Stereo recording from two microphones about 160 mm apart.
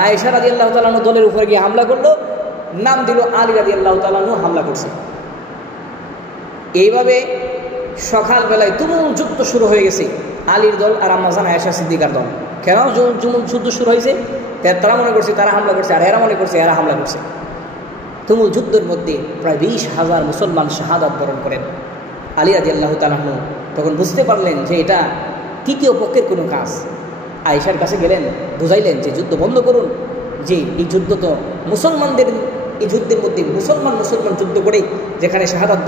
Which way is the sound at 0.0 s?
55° right (ahead or behind).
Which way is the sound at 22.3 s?
60° right (ahead or behind).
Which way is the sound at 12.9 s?
10° right (ahead or behind).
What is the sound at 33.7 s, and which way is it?
A man's voice, 65° right (ahead or behind).